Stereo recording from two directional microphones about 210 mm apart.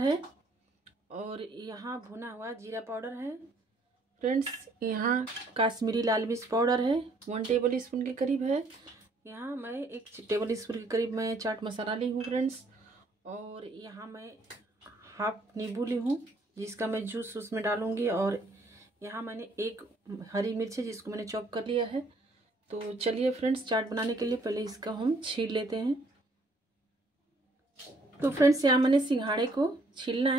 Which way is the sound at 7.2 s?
35° right (ahead or behind).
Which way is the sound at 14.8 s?
15° right (ahead or behind).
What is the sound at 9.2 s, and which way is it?
Speech, 10° right (ahead or behind).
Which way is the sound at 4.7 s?
40° right (ahead or behind).